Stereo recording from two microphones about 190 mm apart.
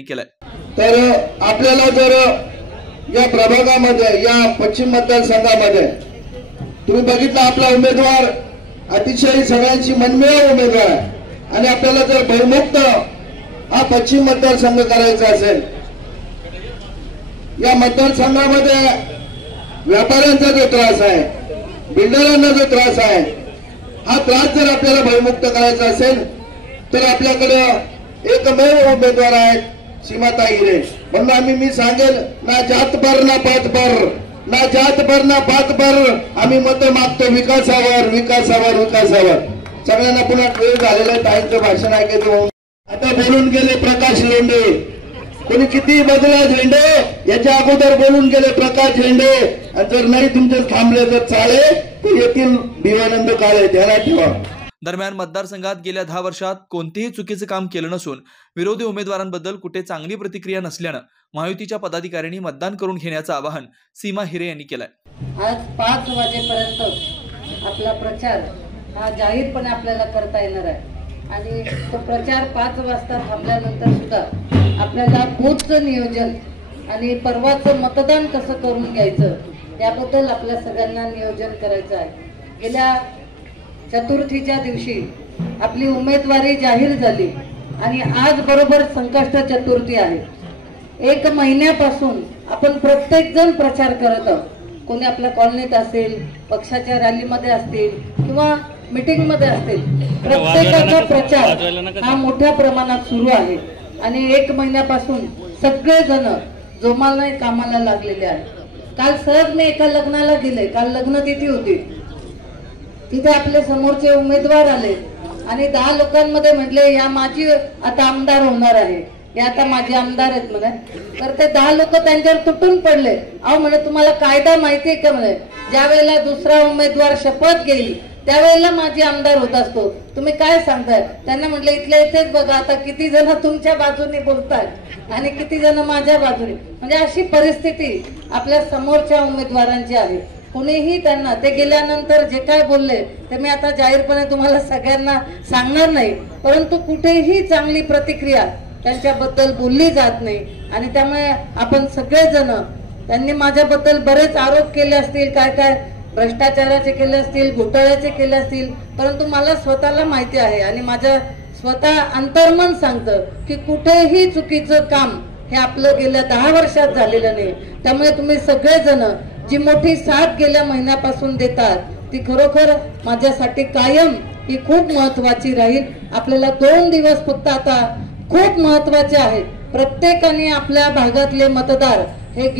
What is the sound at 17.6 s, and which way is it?
A man's voice, 50° right (ahead or behind).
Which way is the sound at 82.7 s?
50° right (ahead or behind).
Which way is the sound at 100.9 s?
55° right (ahead or behind).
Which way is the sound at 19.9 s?
50° right (ahead or behind).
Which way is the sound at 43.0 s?
45° right (ahead or behind).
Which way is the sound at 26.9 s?
50° right (ahead or behind).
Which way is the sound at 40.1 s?
50° right (ahead or behind).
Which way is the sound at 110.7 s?
50° right (ahead or behind).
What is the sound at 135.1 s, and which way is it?
A woman's voice, 50° right (ahead or behind).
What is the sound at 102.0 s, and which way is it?
A woman's voice, 50° right (ahead or behind).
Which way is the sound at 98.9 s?
55° right (ahead or behind).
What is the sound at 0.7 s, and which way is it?
A man's voice, 50° right (ahead or behind).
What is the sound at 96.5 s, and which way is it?
A woman's voice, 55° right (ahead or behind).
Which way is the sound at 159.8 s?
60° right (ahead or behind).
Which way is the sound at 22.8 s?
50° right (ahead or behind).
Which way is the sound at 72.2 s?
50° right (ahead or behind).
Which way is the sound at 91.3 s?
55° right (ahead or behind).